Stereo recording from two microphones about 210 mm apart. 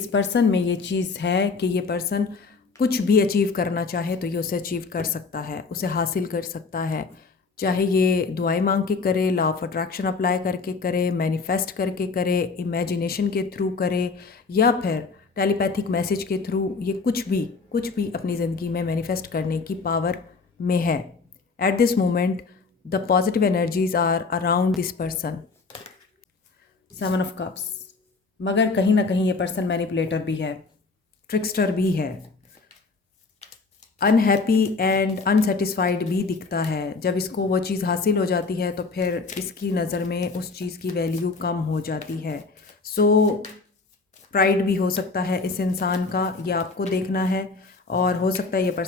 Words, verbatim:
इस पर्सन में ये चीज़ है कि ये पर्सन कुछ भी अचीव करना चाहे तो ये उसे अचीव कर सकता है, उसे हासिल कर सकता है, चाहे ये दुआएं मांग के करे, लॉ ऑफ अट्रैक्शन अप्लाई करके करे, मैनिफेस्ट करके करे, इमेजिनेशन के थ्रू करे, या फिर टेलीपैथिक मैसेज के थ्रू। ये कुछ भी कुछ भी अपनी ज़िंदगी में मैनिफेस्ट करने की पावर में है। At this moment the positive energies are around this person. Seven of cups. मगर कहीं ना कहीं ये पर्सन मैनिपुलेटर भी है, ट्रिक्स्टर भी है, अनहैप्पी एंड अनसेटिस्फाइड भी दिखता है। जब इसको वो चीज़ हासिल हो जाती है तो फिर इसकी नज़र में उस चीज़ की वैल्यू कम हो जाती है। सो प्राइड भी हो सकता है इस इंसान का, ये आपको देखना है। और हो सकता है ये पर्सन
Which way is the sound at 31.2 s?
45° left (ahead or behind).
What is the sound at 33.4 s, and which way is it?
Computer keyboard, 30° left (ahead or behind).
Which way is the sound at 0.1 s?
60° left (ahead or behind).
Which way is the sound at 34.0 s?
45° left (ahead or behind).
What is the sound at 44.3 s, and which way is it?
Speech, 45° left (ahead or behind).